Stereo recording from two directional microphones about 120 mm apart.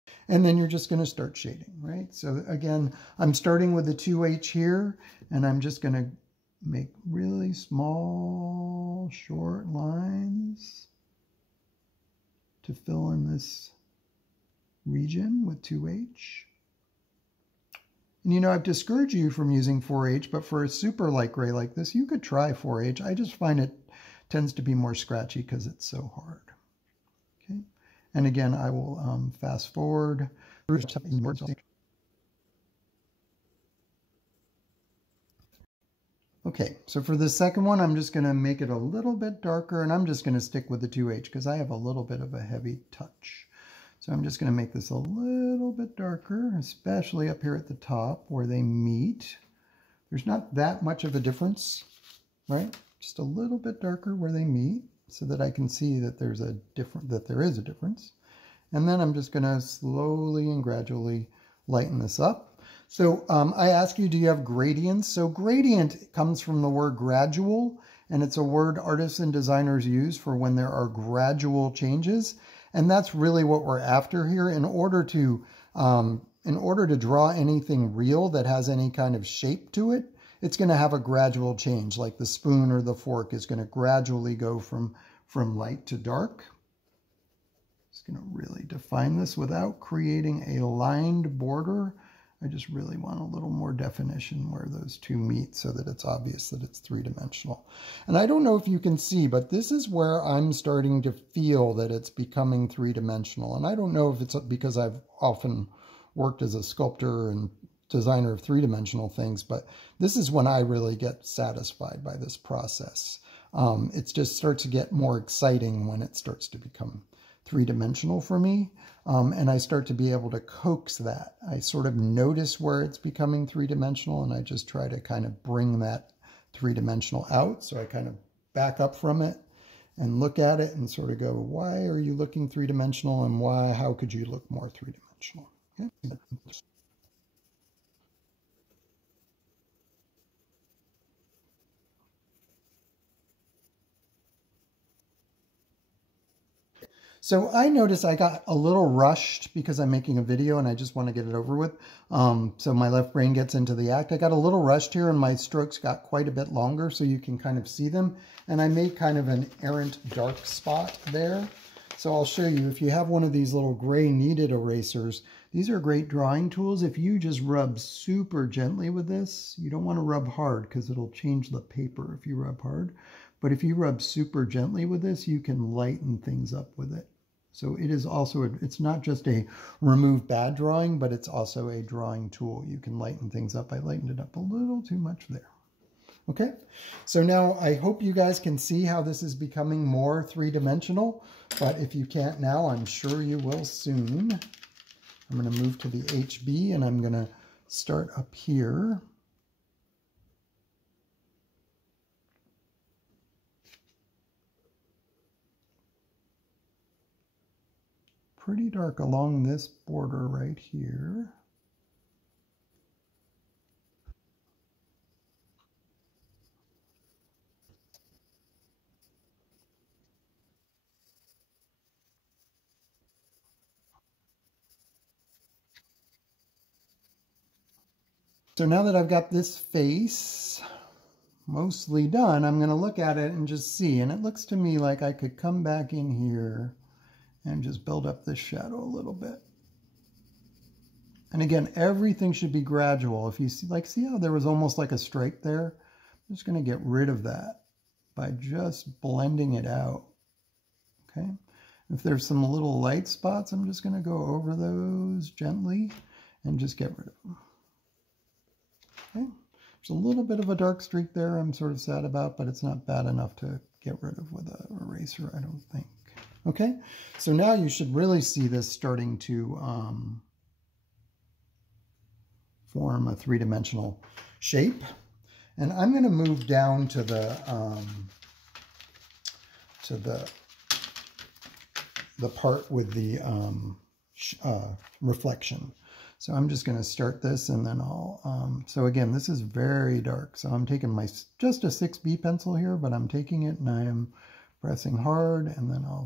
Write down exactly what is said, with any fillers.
And then you're just going to start shading, right? So again, I'm starting with the two H here, and I'm just going to make really small, short lines to fill in this region with two H. And you know, I've discouraged you from using four H, but for a super light gray like this, you could try four H. I just find it tends to be more scratchy because it's so hard. Okay. And again, I will um, fast forward. Okay, so for the second one, I'm just going to make it a little bit darker, and I'm just going to stick with the two H because I have a little bit of a heavy touch. So I'm just going to make this a little bit darker, especially up here at the top where they meet. There's not that much of a difference, right? Just a little bit darker where they meet so that I can see that there's a different, that there is a difference. And then I'm just going to slowly and gradually lighten this up. So um, I ask you, do you have gradients? So gradient comes from the word gradual, and it's a word artists and designers use for when there are gradual changes. And that's really what we're after here. In order to, um, in order to draw anything real that has any kind of shape to it, it's going to have a gradual change, like the spoon or the fork is going to gradually go from, from light to dark. Just going to really define this without creating a lined border. I just really want a little more definition where those two meet so that it's obvious that it's three-dimensional. And I don't know if you can see, but this is where I'm starting to feel that it's becoming three-dimensional. And I don't know if it's because I've often worked as a sculptor and designer of three-dimensional things, but this is when I really get satisfied by this process. Um, it just starts to get more exciting when it starts to become three-dimensional for me. Um, and I start to be able to coax that. I sort of notice where it's becoming three-dimensional, and I just try to kind of bring that three-dimensional out. So I kind of back up from it and look at it and sort of go, why are you looking three-dimensional, and why, how could you look more three-dimensional? Okay. So I noticed I got a little rushed because I'm making a video and I just want to get it over with. Um, so my left brain gets into the act. I got a little rushed here and my strokes got quite a bit longer so you can kind of see them. And I made kind of an errant dark spot there. So I'll show you, if you have one of these little gray kneaded erasers, these are great drawing tools. If you just rub super gently with this, you don't want to rub hard because it'll change the paper if you rub hard. But if you rub super gently with this, you can lighten things up with it. So it is also, a, it's not just a remove bad drawing, but it's also a drawing tool. You can lighten things up. I lightened it up a little too much there. Okay, so now I hope you guys can see how this is becoming more three-dimensional, but if you can't now, I'm sure you will soon. I'm going to move to the H B and I'm going to start up here. Pretty dark along this border right here. So now that I've got this face mostly done, I'm going to look at it and just see. And it looks to me like I could come back in here and just build up this shadow a little bit. And again, everything should be gradual. If you see, like, see how there was almost like a stripe there? I'm just going to get rid of that by just blending it out. Okay. If there's some little light spots, I'm just going to go over those gently and just get rid of them. Okay. There's a little bit of a dark streak there I'm sort of sad about, but it's not bad enough to get rid of with an eraser, I don't think. Okay, so now you should really see this starting to um, form a three-dimensional shape. And I'm going to move down to the um, to the the part with the um, uh, reflection. So I'm just going to start this and then I'll, um, so again, this is very dark. So I'm taking my, just a six B pencil here, but I'm taking it and I am pressing hard and then I'll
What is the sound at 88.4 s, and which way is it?
Speech, 5° right (ahead or behind).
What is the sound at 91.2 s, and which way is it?
Speech, centre (ahead or behind).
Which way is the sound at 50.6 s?
25° right (ahead or behind).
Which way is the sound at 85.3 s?
Centre (ahead or behind).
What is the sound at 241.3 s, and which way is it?
Speech, 40° right (ahead or behind).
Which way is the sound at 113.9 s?
50° right (ahead or behind).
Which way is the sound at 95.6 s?
35° right (ahead or behind).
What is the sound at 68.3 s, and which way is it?
Speech, 25° right (ahead or behind).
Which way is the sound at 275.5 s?
40° right (ahead or behind).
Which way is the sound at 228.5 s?
55° right (ahead or behind).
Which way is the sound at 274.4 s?
90° right.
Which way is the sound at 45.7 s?
15° right (ahead or behind).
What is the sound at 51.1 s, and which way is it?
Speech, 55° right (ahead or behind).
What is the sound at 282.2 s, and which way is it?
Speech, 60° right (ahead or behind).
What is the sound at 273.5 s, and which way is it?
Speech, 45° right (ahead or behind).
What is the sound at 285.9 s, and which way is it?
Speech, 40° right (ahead or behind).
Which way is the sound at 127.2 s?
80° right.